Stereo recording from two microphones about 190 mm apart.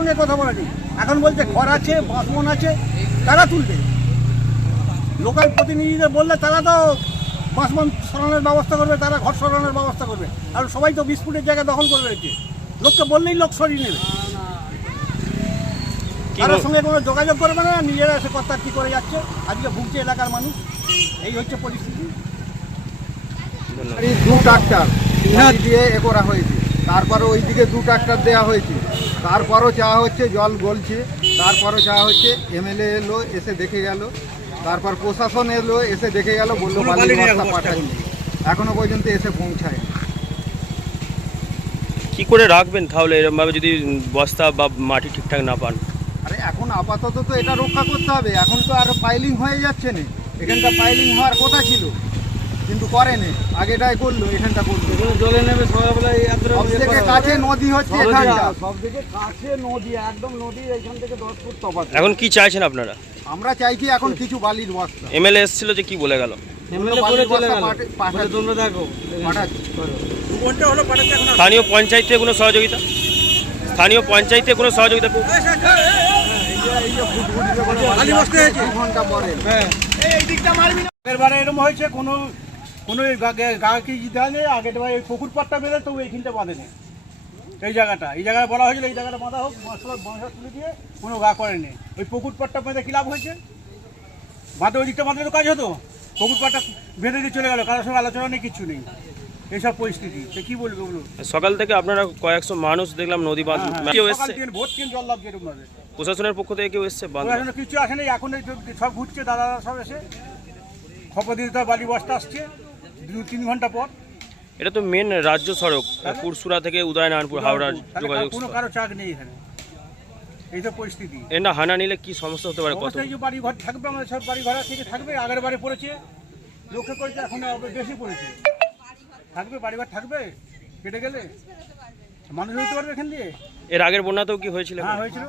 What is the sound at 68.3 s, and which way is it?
Speech, 35° right (ahead or behind).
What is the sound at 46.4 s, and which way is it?
Speech, 15° left (ahead or behind).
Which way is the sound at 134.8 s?
15° left (ahead or behind).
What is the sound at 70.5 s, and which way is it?
Speech, 55° right (ahead or behind).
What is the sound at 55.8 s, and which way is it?
Speech, 40° right (ahead or behind).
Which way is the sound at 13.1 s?
20° left (ahead or behind).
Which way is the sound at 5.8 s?
20° left (ahead or behind).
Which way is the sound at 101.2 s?
5° right (ahead or behind).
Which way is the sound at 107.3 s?
15° left (ahead or behind).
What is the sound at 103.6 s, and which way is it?
A man's voice, 15° left (ahead or behind).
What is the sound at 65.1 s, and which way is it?
Speech, centre (ahead or behind).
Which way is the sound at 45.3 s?
5° left (ahead or behind).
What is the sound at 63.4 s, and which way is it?
Speech, 20° left (ahead or behind).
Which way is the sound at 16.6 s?
20° left (ahead or behind).